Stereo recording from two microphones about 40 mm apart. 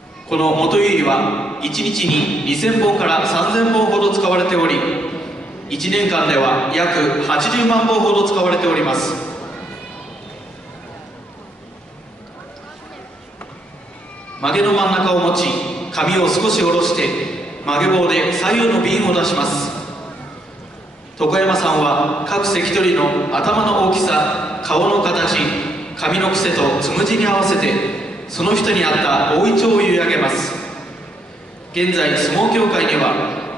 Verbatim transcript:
この元結はいちにちににせんぼんからさんぜんぼんほど使われており、いちねんかんでは約はちじゅうまんぼんほど使われております。曲げの真ん中を持ち、紙を少し下ろして曲げ棒で左右の瓶を出します。床山さんは各関取の頭の大きさ、顔の形、髪の癖とつむじに合わせてその人に合った大銀杏を結い上げます。現在相撲協会には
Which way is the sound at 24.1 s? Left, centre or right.
Left.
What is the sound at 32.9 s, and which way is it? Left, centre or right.
A man's voice, left.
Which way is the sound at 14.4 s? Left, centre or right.
Centre.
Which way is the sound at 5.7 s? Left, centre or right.
Centre.